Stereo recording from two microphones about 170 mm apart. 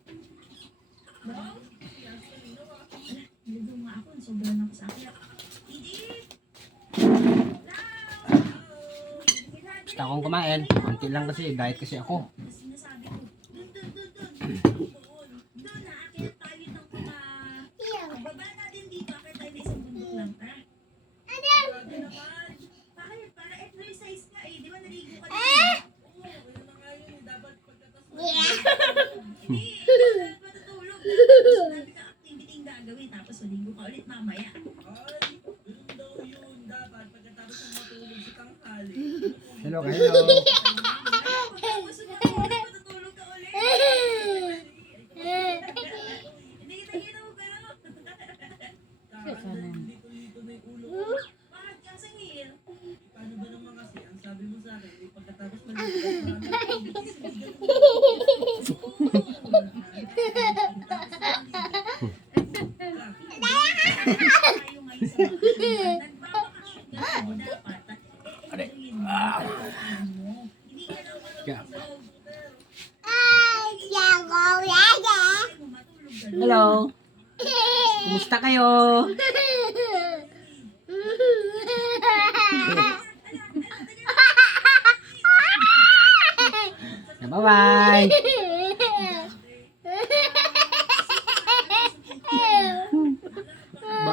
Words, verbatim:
Basta akong kumain, konti lang kasi, diet kasi ako. Hello, hello. Hello. Kumusta kayo? Bye-bye.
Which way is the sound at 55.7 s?
5° left (ahead or behind).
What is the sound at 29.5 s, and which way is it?
Speech, 20° right (ahead or behind).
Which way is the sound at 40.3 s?
5° left (ahead or behind).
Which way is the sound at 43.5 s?
5° left (ahead or behind).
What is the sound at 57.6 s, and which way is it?
Baby laughter, centre (ahead or behind).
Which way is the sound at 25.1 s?
5° left (ahead or behind).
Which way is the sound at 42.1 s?
5° left (ahead or behind).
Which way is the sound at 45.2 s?
5° left (ahead or behind).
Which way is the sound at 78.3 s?
20° right (ahead or behind).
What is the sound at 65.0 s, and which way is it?
Laughter, 10° right (ahead or behind).